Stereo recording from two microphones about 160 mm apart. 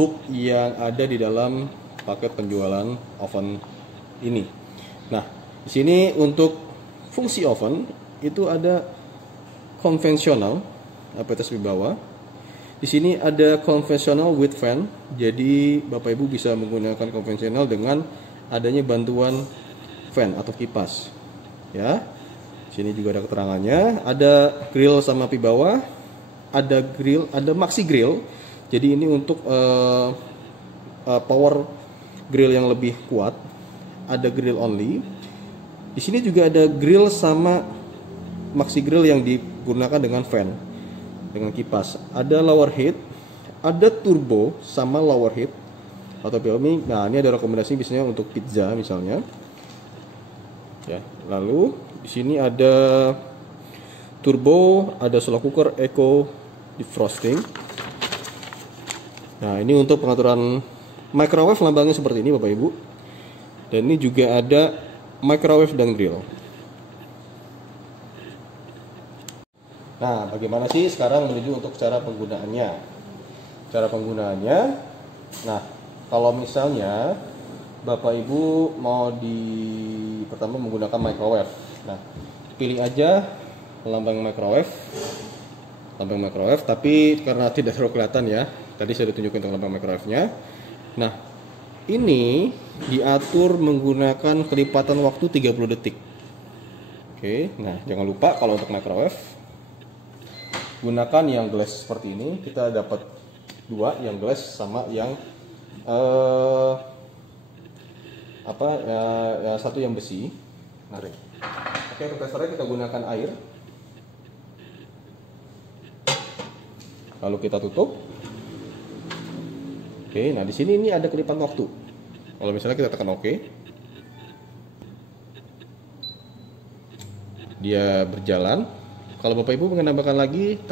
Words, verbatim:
yang ada di dalam paket penjualan oven ini. Nah, di sini untuk fungsi oven itu ada konvensional, atas di bawah. Di sini ada konvensional with fan. Jadi Bapak Ibu bisa menggunakan konvensional dengan adanya bantuan fan atau kipas. Ya. Di sini juga ada keterangannya. Ada grill sama api bawah. Ada grill, ada maxi grill. Jadi ini untuk uh, uh, power grill yang lebih kuat. Ada grill only. Di sini juga ada grill sama maxi grill yang digunakan dengan fan, dengan kipas. Ada lower heat, ada turbo sama lower heat atau P O M I. Nah, ini ada rekomendasi biasanya untuk pizza misalnya. Ya, lalu di sini ada turbo, ada slow cooker, eco, defrosting. Nah, ini untuk pengaturan microwave, lambangnya seperti ini Bapak Ibu. Dan ini juga ada microwave dan grill. Nah, bagaimana sih sekarang menuju untuk cara penggunaannya? Cara penggunaannya, nah, kalau misalnya Bapak Ibu mau di pertama menggunakan microwave. Nah, pilih aja lambang microwave. Lambang microwave, tapi karena tidak terlalu kelihatan ya. Tadi saya ditunjukin untuk lambang microwave-nya. Nah, ini diatur menggunakan kelipatan waktu tiga puluh detik. Oke, nah jangan lupa kalau untuk microwave gunakan yang glass seperti ini. Kita dapat dua, yang glass sama yang uh, apa ya, ya, satu yang besi. Nah, oke, untuk testernya kita gunakan air. Lalu kita tutup. Oke, nah di sini ini ada kelipatan waktu. Kalau misalnya kita tekan OK, dia berjalan. Kalau Bapak Ibu menambahkan lagi,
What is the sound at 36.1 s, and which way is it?
A man's voice, 55° right (ahead or behind).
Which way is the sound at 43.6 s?
45° right (ahead or behind).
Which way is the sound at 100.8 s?
45° right (ahead or behind).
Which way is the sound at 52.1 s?
50° right (ahead or behind).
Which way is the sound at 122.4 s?
60° right (ahead or behind).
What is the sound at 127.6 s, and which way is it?
A man's voice, 65° right (ahead or behind).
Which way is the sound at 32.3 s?
55° right (ahead or behind).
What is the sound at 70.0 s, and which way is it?
A man's voice, 35° right (ahead or behind).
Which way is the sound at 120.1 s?
50° right (ahead or behind).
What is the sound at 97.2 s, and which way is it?
A man's voice, 55° right (ahead or behind).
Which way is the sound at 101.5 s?
25° right (ahead or behind).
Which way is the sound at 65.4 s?
45° right (ahead or behind).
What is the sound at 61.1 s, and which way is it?
A man's voice, 50° right (ahead or behind).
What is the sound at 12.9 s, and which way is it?
A man's voice, 55° right (ahead or behind).